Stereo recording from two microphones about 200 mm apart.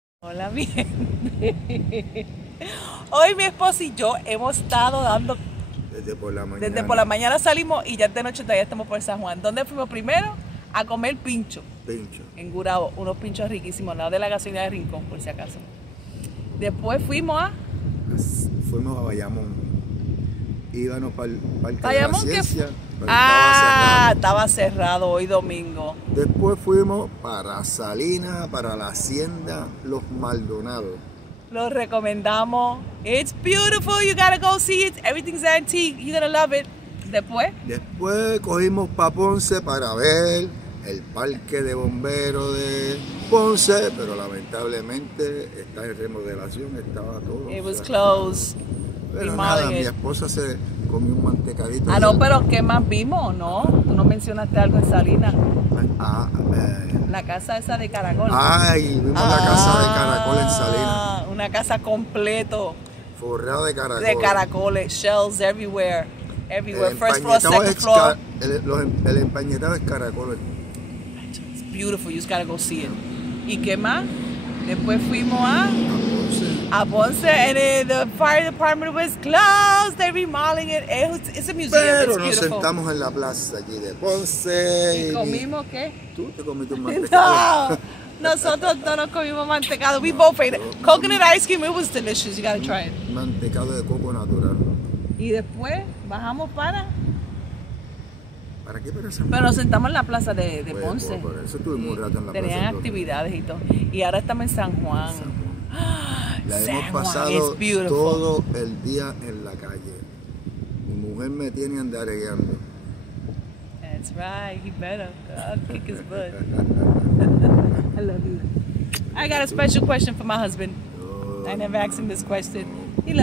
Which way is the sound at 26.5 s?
20° right (ahead or behind).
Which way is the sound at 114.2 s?
Centre (ahead or behind).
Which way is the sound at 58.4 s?
15° right (ahead or behind).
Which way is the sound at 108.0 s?
20° right (ahead or behind).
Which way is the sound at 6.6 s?
5° left (ahead or behind).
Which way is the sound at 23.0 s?
Centre (ahead or behind).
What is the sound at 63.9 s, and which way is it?
Speech, centre (ahead or behind).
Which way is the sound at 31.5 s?
5° left (ahead or behind).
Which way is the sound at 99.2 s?
5° right (ahead or behind).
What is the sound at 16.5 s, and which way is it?
Speech, centre (ahead or behind).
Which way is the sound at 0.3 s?
5° left (ahead or behind).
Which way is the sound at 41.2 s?
15° right (ahead or behind).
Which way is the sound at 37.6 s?
15° right (ahead or behind).